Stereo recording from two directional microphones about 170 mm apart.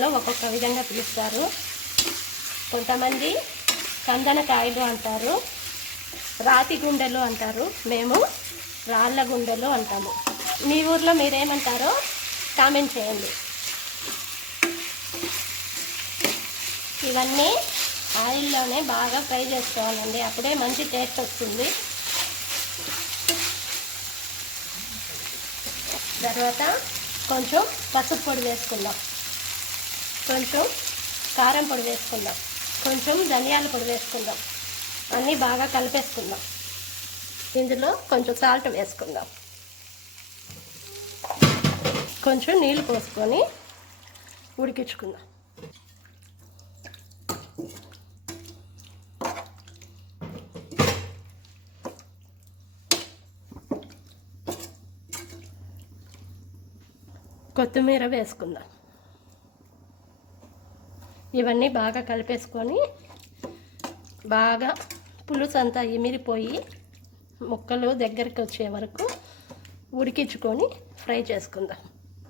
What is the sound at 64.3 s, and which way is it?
Speech, 60° left (ahead or behind).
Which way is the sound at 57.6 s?
70° left (ahead or behind).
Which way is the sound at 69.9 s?
55° left (ahead or behind).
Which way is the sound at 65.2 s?
50° left (ahead or behind).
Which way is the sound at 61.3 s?
55° left (ahead or behind).